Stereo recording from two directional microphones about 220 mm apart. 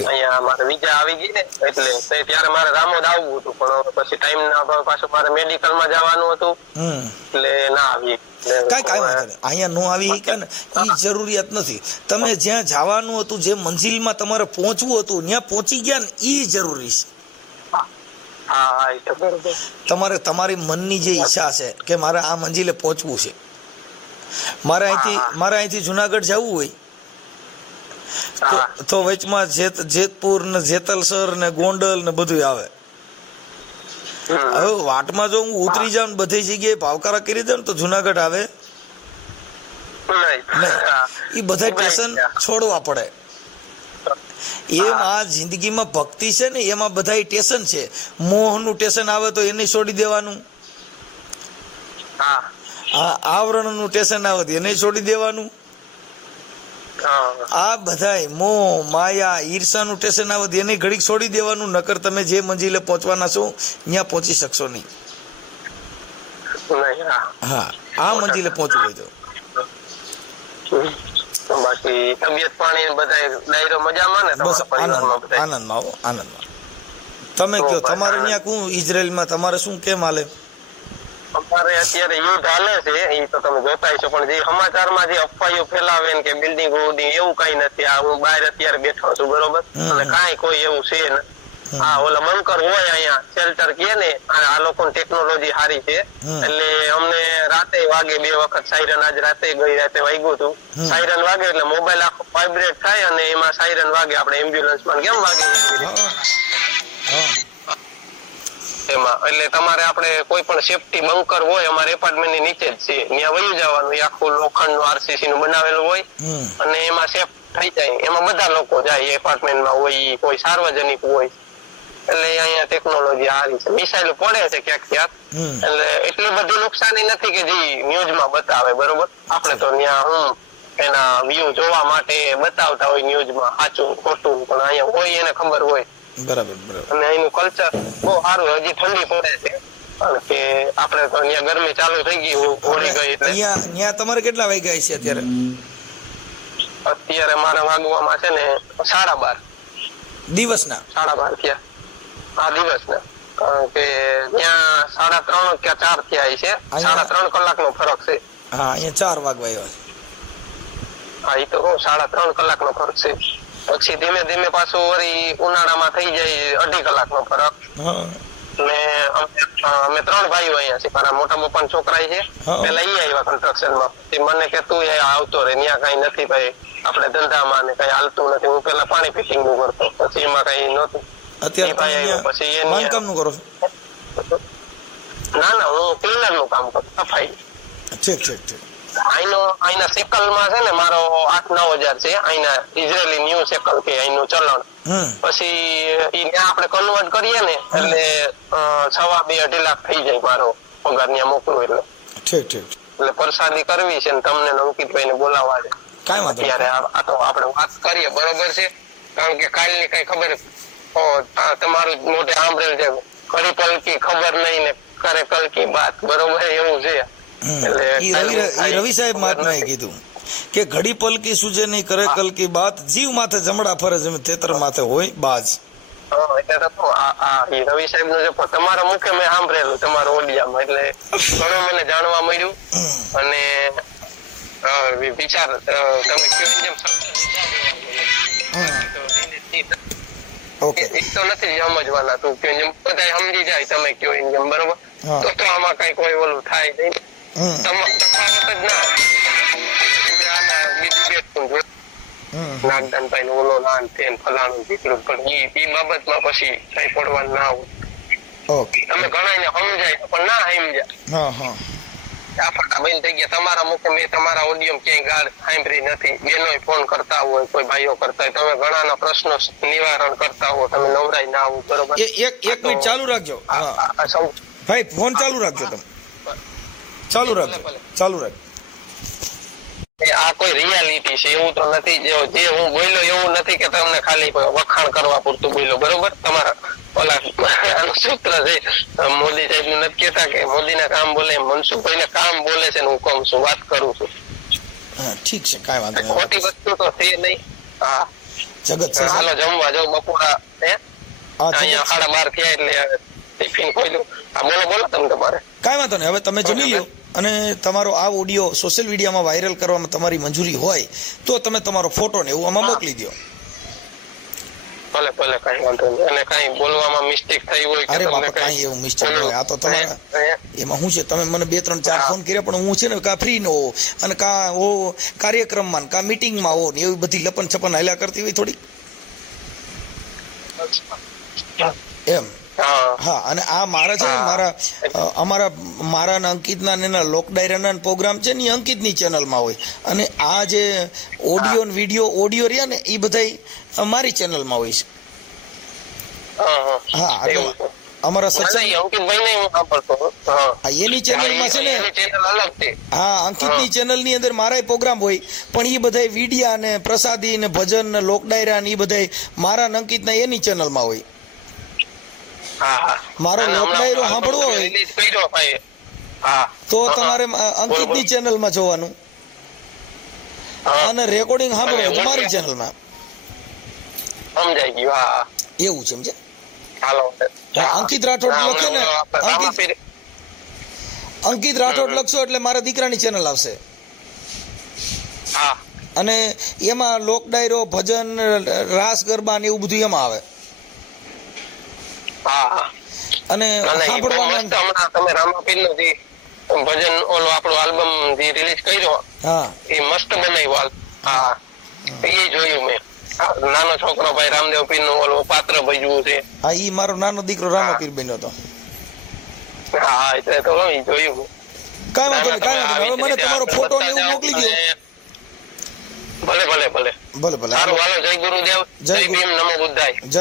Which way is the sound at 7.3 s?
45° left (ahead or behind).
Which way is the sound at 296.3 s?
45° left (ahead or behind).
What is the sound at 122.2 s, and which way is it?
Speech, 50° left (ahead or behind).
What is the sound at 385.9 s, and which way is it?
A man's voice, 10° left (ahead or behind).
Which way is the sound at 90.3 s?
45° left (ahead or behind).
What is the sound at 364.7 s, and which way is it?
Speech, 45° left (ahead or behind).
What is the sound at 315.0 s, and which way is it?
Speech, 45° left (ahead or behind).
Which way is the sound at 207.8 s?
45° left (ahead or behind).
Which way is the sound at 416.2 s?
45° left (ahead or behind).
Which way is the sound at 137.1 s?
45° left (ahead or behind).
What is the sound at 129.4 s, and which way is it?
Speech, 45° left (ahead or behind).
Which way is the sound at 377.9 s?
20° left (ahead or behind).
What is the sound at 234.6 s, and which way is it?
Speech, 45° left (ahead or behind).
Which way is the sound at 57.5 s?
Centre (ahead or behind).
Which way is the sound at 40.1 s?
45° left (ahead or behind).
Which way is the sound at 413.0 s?
15° left (ahead or behind).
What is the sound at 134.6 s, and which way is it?
Speech, 45° left (ahead or behind).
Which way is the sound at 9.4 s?
Centre (ahead or behind).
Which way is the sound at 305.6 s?
15° left (ahead or behind).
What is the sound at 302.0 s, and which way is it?
Speech, 45° left (ahead or behind).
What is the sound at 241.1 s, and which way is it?
Speech, 45° left (ahead or behind).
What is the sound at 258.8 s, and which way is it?
Speech, 45° left (ahead or behind).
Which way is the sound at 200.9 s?
45° left (ahead or behind).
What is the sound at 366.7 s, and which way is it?
A man's voice, 25° left (ahead or behind).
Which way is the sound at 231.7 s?
45° left (ahead or behind).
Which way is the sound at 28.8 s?
5° left (ahead or behind).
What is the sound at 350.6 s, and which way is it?
A man's voice, 25° left (ahead or behind).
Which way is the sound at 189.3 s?
50° left (ahead or behind).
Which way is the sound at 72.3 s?
50° left (ahead or behind).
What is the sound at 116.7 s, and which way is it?
Speech, 50° left (ahead or behind).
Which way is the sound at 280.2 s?
50° left (ahead or behind).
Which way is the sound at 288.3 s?
50° left (ahead or behind).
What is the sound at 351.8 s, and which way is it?
Speech, 45° left (ahead or behind).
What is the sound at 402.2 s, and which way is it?
A man's voice, 45° left (ahead or behind).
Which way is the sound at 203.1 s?
50° left (ahead or behind).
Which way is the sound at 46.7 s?
5° left (ahead or behind).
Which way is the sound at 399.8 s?
45° left (ahead or behind).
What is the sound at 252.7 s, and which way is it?
Speech, 45° left (ahead or behind).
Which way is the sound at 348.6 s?
50° left (ahead or behind).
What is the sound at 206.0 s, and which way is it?
A man's voice, 15° left (ahead or behind).